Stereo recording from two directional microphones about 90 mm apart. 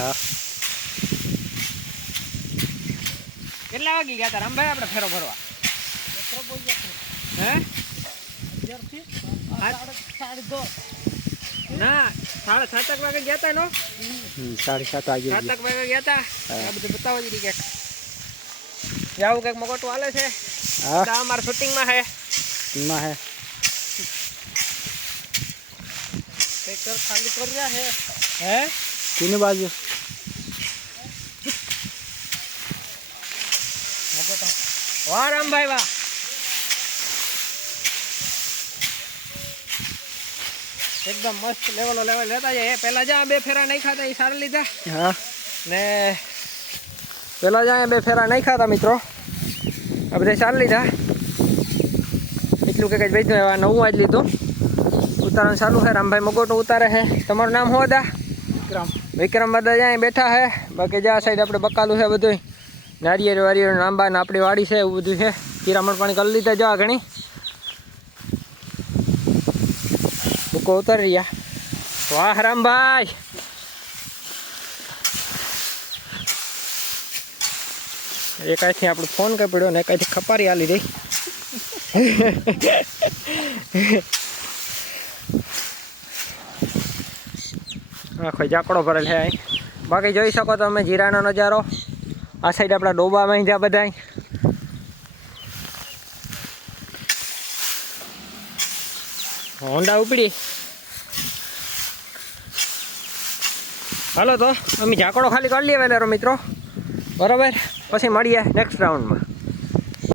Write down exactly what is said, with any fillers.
કેટલા વાગે ગયા હતા રામભાઈ આપણે ફેરો ફરવા? હે ના સાડા સાતક વાગે ગયા હતા નો સાડા સાત વાગે સાતક વાગે ગયા હતા. આ બધું બતાવો જ કે જાવું કઈક મકોટું હાલે છે. હા અમારા શૂટિંગમાં હે માં હે ટ્રેક્ટર ખાલી કરી રહ્યા હે. હે तीन बाजू वाह राम भाई वाह एकदम मस्त लेवल लेवल लेता जाए. पहला जा बे फेरा नहीं खाता ये सारा लीधा. हाँ ने पहला जा बे फेरा नहीं खाता मित्रों अब रे सारा लीधा એટલું કે કઈ વેચો નવું આજ લીધું. ઉતારણ ચાલુ है. रामभाई मगोटो उतारे है. તમારું નામ શું હતા? વિક્રમ. વિક્રમ બધા અહીંયા બેઠા છે. બાકી જ્યાં સાઈડ આપણે બકાલું છે બધું નારિયેળ વારિયેળ લાંબા ને આપણી વાડી છે એવું બધું છે. કિરામણ પાણી કરી લીધા જો આ ઘણી ભૂકો ઉતારી રહ્યા. વાહ રામભાઈ એક અહીંથી આપણો ફોન કઈ પડ્યો ને એક અહીંથી ખપારી આલી દઈ. આખો જાકડો ભરેલ છે અહીં. બાકી જોઈ શકો તમે જીરાનો નજારો. આ સાઈડ આપણા ડોબા માંડ્યા બધા. હોન્ડા ઉપડી. હાલો તો અમે ઝાકડો ખાલી કરી લઈએ વેલેરો મિત્રો બરાબર. પછી મળીએ નેક્સ્ટ રાઉન્ડમાં.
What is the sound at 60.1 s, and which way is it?
Speech, 40° left (ahead or behind).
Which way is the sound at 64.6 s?
60° left (ahead or behind).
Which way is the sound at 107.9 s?
30° left (ahead or behind).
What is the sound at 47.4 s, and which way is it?
Speech, 55° left (ahead or behind).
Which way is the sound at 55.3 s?
30° left (ahead or behind).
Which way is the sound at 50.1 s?
35° left (ahead or behind).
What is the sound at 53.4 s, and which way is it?
Speech, 60° left (ahead or behind).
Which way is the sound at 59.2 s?
30° left (ahead or behind).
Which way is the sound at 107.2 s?
80° left.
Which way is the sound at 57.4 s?
35° left (ahead or behind).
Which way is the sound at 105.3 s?
45° left (ahead or behind).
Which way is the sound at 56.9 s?
50° left (ahead or behind).